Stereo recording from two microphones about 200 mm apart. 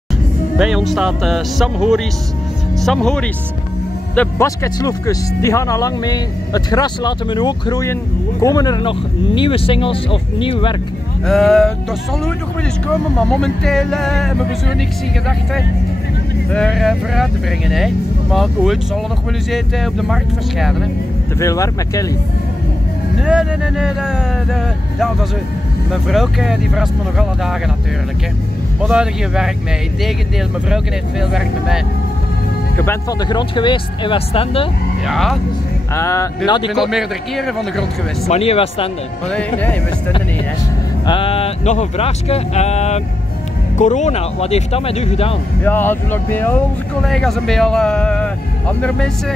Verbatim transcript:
Bij ons staat uh, Sam Horis. Sam Horis, de basketsloefjes, die gaan al lang mee. Het gras laten we nu ook groeien. Komen er nog nieuwe singles of nieuw werk? Uh, dat zal ooit nog wel eens komen, maar momenteel uh, hebben we zo niks in gedachten er uh, vooruit te brengen. Hè. Maar ooit zal er nog wel eens eten op de markt verschijnen. Hè. Te veel werk met Kelly? Nee, nee, nee, nee. De, de, ja, dat is, mijn vrouw die verrast me nog alle dagen natuurlijk. Hè. Maar daar heb ik geen werk mee. Integendeel, mijn vrouw heeft veel werk met mij. Je bent van de grond geweest in Westende? Ja. Uh, ik nou, ben al meerdere keren van de grond geweest. Maar niet in Westende? Maar nee, nee, in Westende niet. Hè. Uh, nog een vraagje. Uh, corona, wat heeft dat met u gedaan? Ja, toen ook bij al onze collega's en bij alle uh, andere mensen.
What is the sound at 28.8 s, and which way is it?
Speech, 5° right (ahead or behind).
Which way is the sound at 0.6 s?
Centre (ahead or behind).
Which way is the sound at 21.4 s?
15° left (ahead or behind).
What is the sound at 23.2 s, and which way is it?
Speech, 5° right (ahead or behind).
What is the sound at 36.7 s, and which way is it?
A man's voice, centre (ahead or behind).